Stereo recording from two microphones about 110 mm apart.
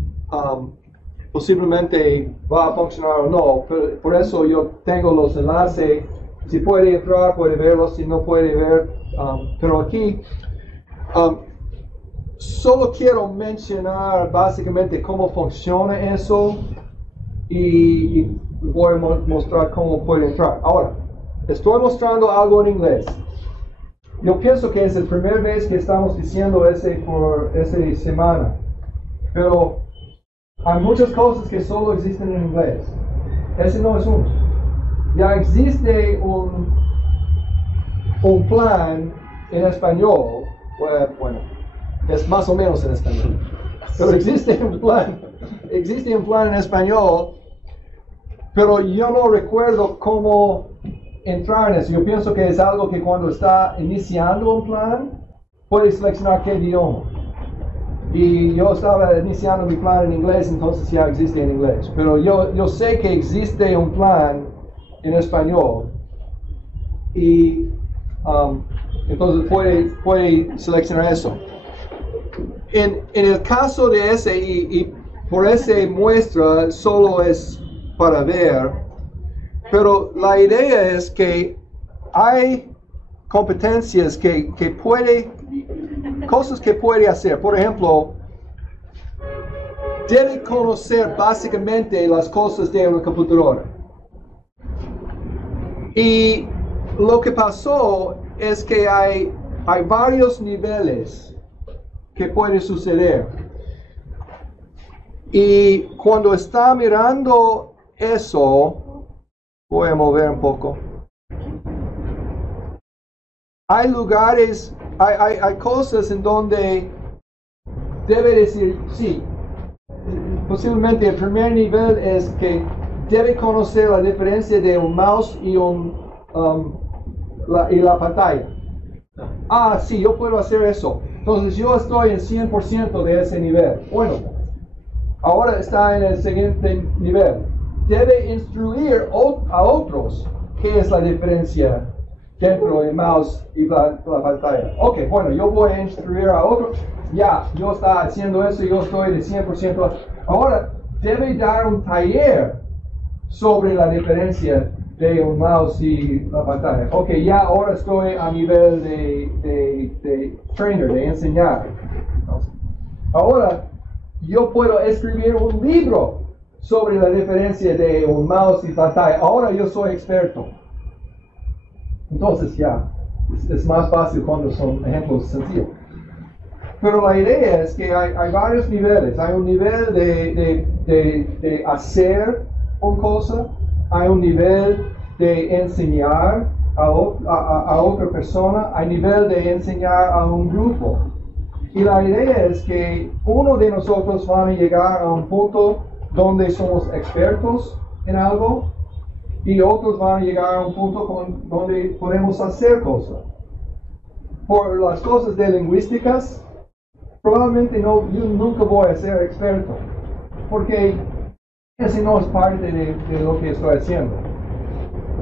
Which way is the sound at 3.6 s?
45° left (ahead or behind).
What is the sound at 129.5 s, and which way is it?
A man's voice, 35° left (ahead or behind).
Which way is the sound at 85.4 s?
25° right (ahead or behind).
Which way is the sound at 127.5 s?
30° left (ahead or behind).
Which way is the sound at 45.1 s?
35° left (ahead or behind).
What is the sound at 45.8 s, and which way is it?
Speech, 30° left (ahead or behind).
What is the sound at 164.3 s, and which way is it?
A man's voice, 30° left (ahead or behind).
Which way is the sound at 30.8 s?
30° left (ahead or behind).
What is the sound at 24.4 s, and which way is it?
Speech, 30° left (ahead or behind).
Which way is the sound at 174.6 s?
30° left (ahead or behind).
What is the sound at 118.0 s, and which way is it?
A man's voice, 35° left (ahead or behind).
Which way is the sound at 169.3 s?
30° left (ahead or behind).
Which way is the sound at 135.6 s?
35° left (ahead or behind).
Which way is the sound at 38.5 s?
30° left (ahead or behind).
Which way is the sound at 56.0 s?
45° left (ahead or behind).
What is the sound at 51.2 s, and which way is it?
Speech, 50° left (ahead or behind).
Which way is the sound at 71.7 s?
30° left (ahead or behind).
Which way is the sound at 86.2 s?
30° left (ahead or behind).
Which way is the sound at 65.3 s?
45° left (ahead or behind).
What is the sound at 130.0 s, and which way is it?
Speech, 55° left (ahead or behind).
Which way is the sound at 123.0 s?
35° left (ahead or behind).